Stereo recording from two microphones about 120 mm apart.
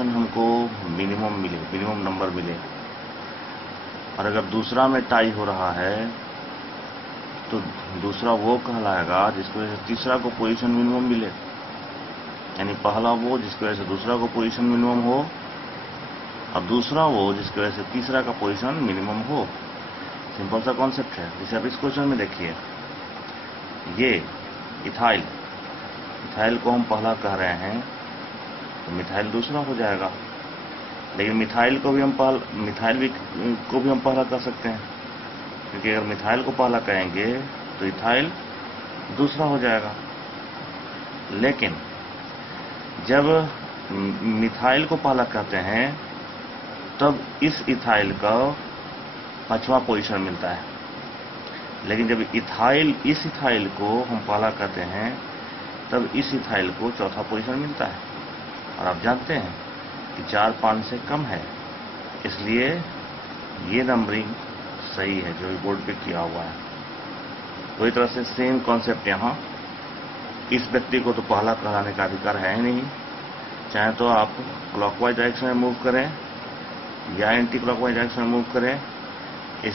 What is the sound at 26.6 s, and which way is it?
Speech, centre (ahead or behind).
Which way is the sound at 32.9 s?
Centre (ahead or behind).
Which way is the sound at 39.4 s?
25° right (ahead or behind).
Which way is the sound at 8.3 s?
Centre (ahead or behind).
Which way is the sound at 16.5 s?
Centre (ahead or behind).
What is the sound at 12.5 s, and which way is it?
Speech, 5° right (ahead or behind).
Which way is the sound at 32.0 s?
15° right (ahead or behind).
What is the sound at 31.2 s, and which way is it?
Speech, centre (ahead or behind).